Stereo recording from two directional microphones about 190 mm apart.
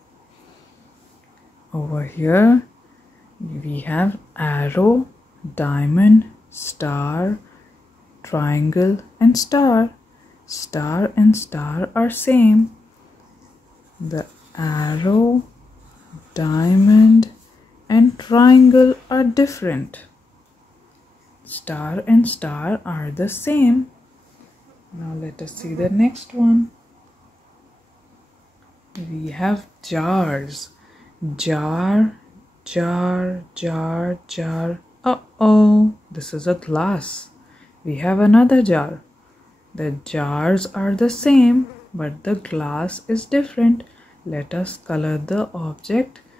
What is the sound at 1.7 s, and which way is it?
Speech, 10° left (ahead or behind).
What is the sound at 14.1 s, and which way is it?
Speech, 20° left (ahead or behind).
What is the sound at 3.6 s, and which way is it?
Speech, 10° left (ahead or behind).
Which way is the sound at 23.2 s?
10° left (ahead or behind).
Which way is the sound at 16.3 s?
20° left (ahead or behind).